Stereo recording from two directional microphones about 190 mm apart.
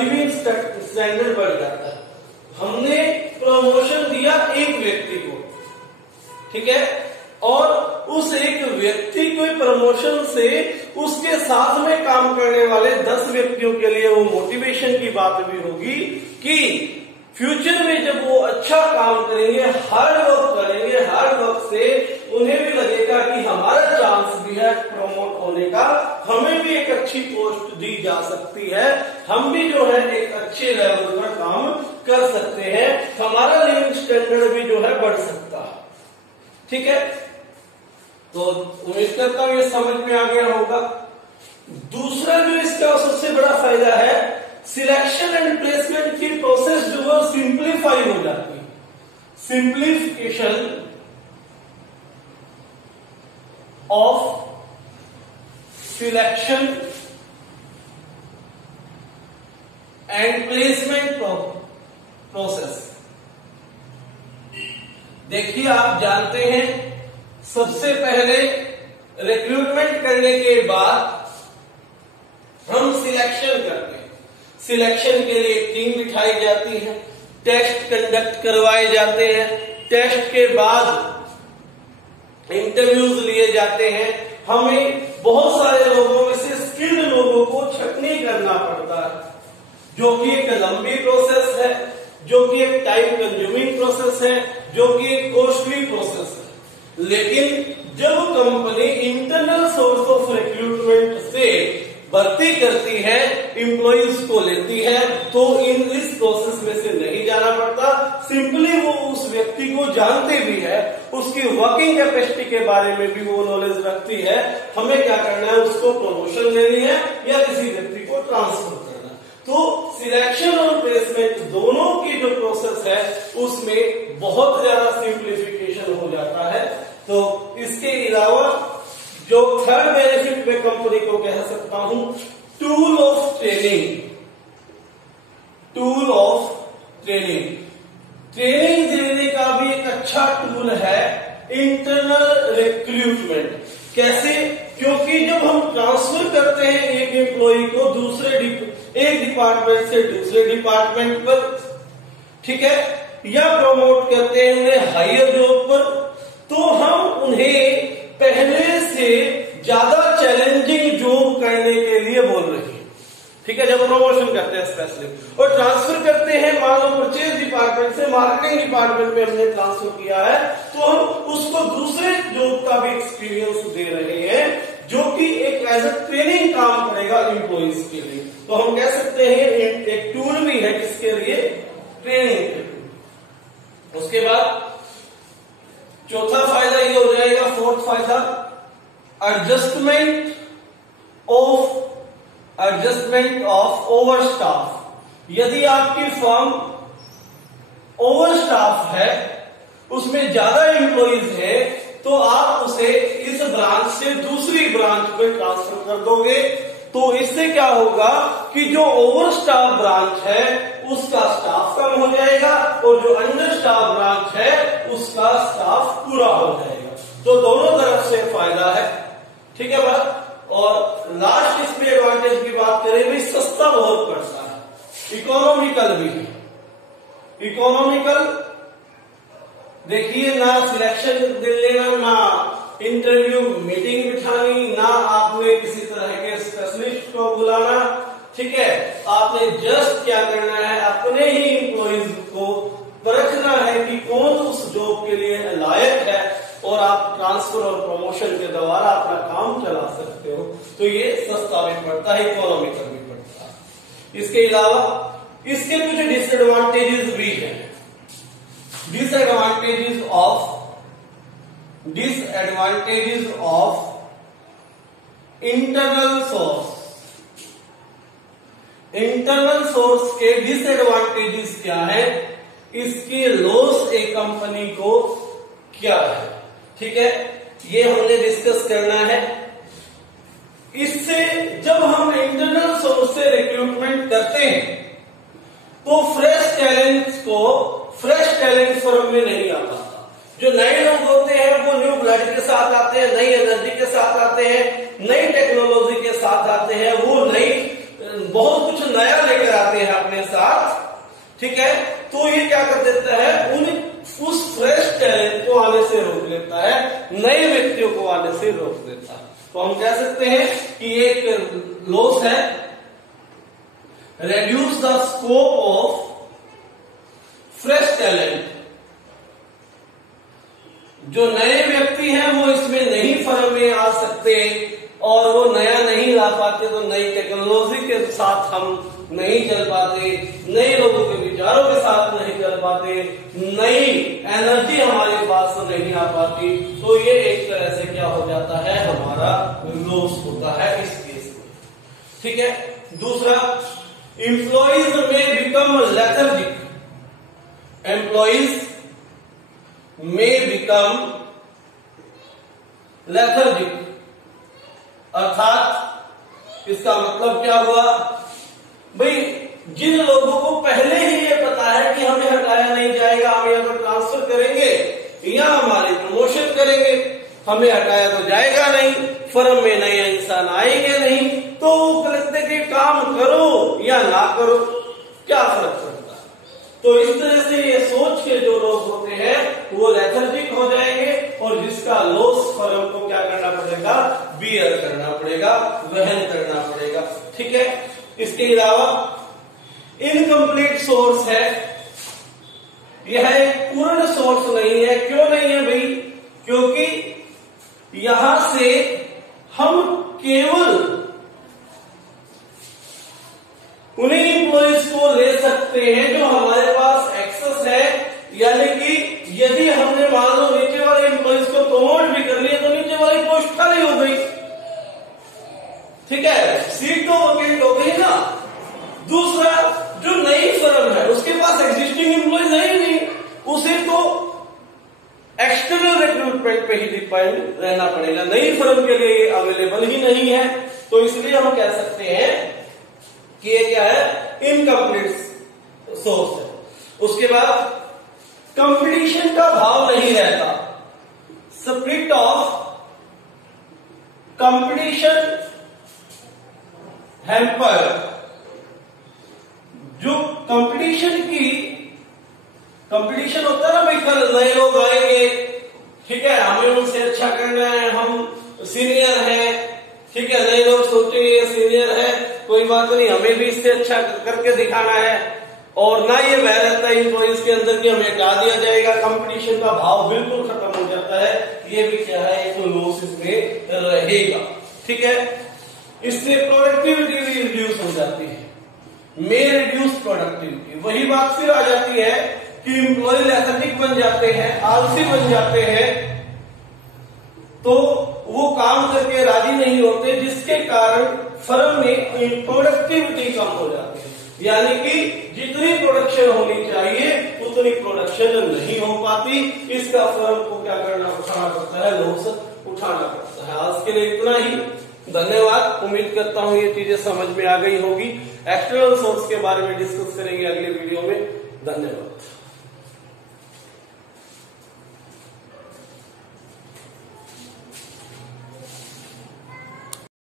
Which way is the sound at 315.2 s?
Centre (ahead or behind).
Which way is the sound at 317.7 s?
Centre (ahead or behind).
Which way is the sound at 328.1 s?
Centre (ahead or behind).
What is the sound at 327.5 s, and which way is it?
A man's voice, 15° left (ahead or behind).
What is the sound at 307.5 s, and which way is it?
Music, centre (ahead or behind).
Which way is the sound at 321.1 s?
Centre (ahead or behind).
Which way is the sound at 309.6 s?
Centre (ahead or behind).